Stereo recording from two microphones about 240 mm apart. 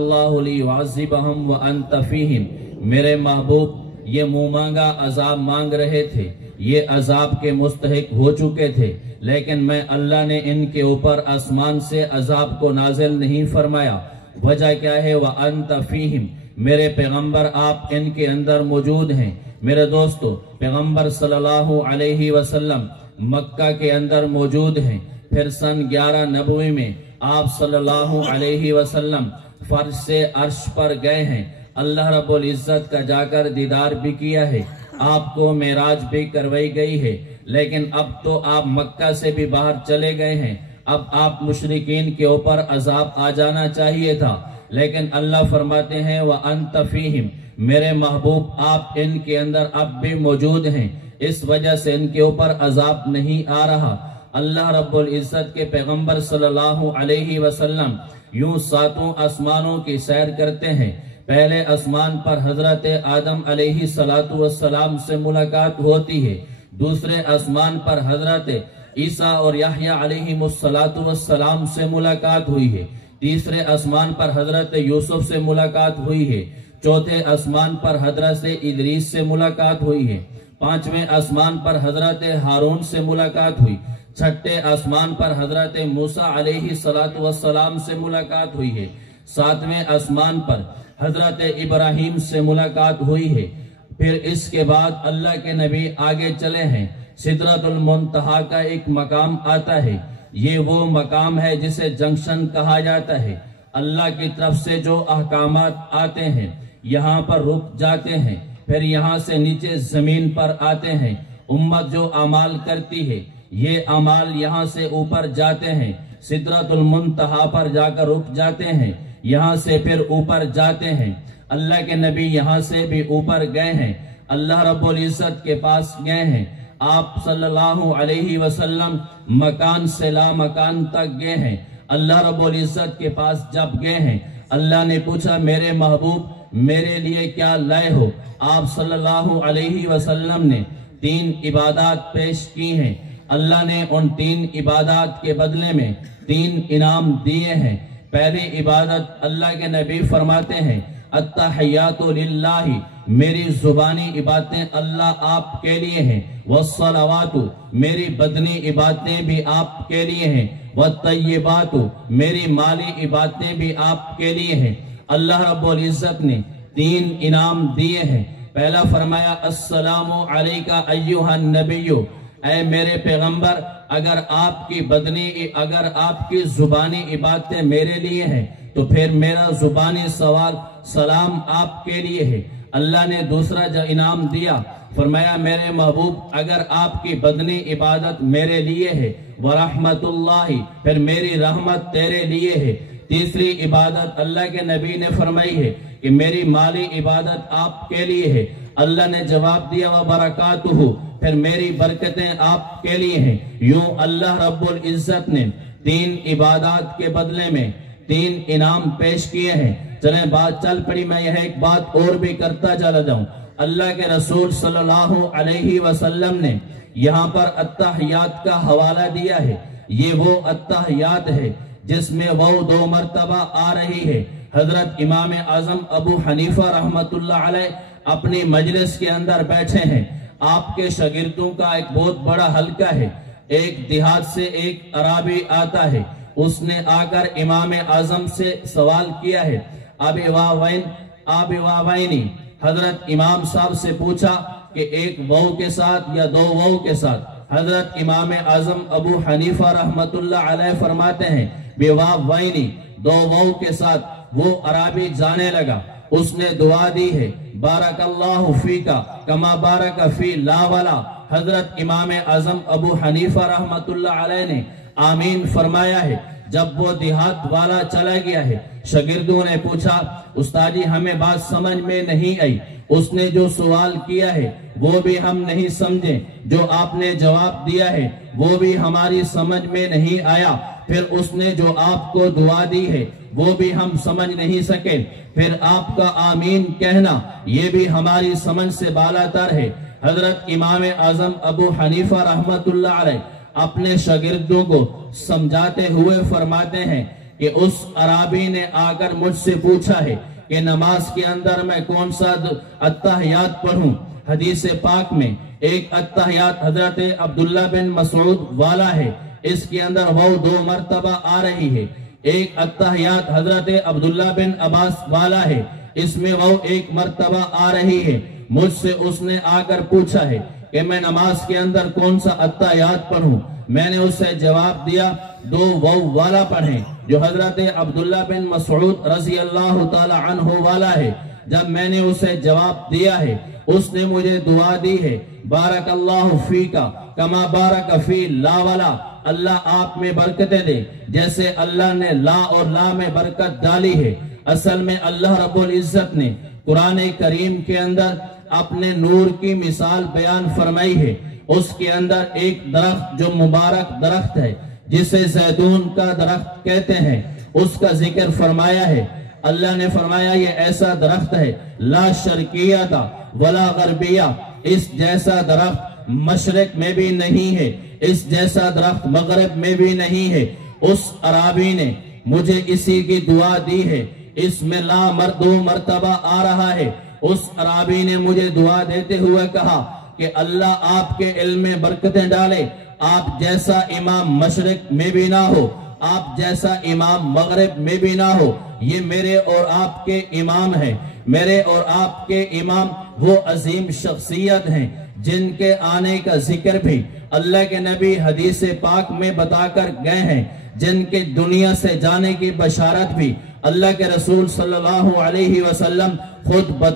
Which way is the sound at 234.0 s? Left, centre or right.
Left.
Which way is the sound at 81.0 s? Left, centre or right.
Left.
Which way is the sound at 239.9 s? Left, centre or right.
Left.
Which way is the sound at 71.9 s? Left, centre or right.
Left.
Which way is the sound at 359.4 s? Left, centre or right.
Left.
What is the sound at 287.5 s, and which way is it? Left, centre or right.
A man's voice, left.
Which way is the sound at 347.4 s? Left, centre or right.
Left.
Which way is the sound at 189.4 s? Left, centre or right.
Left.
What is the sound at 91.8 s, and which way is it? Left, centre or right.
A man's voice, left.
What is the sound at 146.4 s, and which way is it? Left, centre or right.
A man's voice, left.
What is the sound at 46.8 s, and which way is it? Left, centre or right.
A man's voice, left.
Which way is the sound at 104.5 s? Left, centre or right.
Left.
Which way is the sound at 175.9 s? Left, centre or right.
Left.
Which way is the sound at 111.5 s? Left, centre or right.
Left.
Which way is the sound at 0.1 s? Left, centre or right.
Left.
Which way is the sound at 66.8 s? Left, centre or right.
Left.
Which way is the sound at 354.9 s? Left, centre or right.
Left.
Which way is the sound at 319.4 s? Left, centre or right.
Left.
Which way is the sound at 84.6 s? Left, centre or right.
Left.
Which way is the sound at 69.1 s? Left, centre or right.
Left.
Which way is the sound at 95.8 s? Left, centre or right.
Left.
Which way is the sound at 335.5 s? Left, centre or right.
Left.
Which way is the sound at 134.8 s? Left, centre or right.
Left.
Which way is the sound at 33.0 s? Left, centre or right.
Left.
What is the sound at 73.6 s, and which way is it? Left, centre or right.
A man's voice, left.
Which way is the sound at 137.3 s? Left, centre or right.
Left.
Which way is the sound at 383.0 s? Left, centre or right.
Left.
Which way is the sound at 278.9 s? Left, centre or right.
Left.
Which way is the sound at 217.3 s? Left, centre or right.
Left.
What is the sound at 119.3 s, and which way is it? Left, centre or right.
A man's voice, left.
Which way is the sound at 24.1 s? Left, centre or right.
Left.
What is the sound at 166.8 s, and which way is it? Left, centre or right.
A man's voice, left.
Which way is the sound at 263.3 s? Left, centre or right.
Left.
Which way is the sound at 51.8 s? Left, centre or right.
Left.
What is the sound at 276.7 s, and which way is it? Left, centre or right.
A man's voice, left.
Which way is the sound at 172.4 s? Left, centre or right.
Left.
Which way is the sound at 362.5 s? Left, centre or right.
Left.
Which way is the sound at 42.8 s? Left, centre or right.
Left.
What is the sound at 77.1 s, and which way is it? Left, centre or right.
A man's voice, left.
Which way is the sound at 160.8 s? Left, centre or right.
Left.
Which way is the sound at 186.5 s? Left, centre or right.
Left.